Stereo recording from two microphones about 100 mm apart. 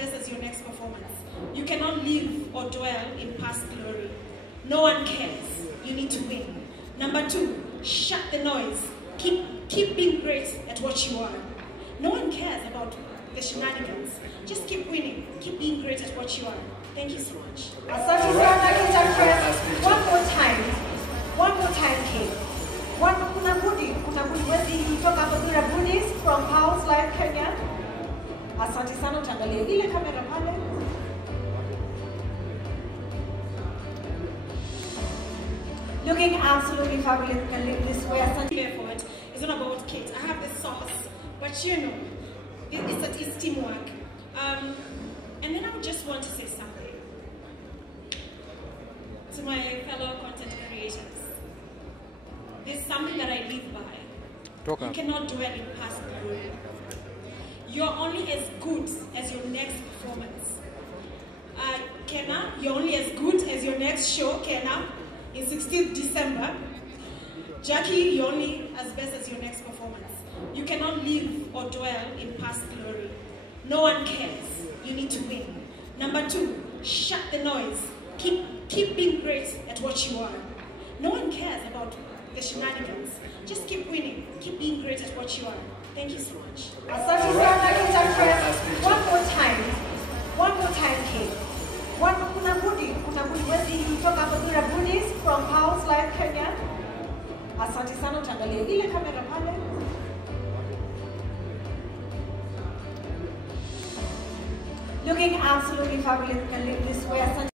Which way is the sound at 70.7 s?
50° left (ahead or behind).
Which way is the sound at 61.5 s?
50° left (ahead or behind).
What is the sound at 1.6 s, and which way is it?
A woman's voice, 50° left (ahead or behind).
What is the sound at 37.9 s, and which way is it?
Speech, 50° left (ahead or behind).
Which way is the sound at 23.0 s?
45° left (ahead or behind).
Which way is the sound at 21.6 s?
45° left (ahead or behind).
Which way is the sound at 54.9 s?
50° left (ahead or behind).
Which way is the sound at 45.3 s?
50° left (ahead or behind).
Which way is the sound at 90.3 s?
50° left (ahead or behind).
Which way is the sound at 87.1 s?
45° left (ahead or behind).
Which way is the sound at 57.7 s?
50° left (ahead or behind).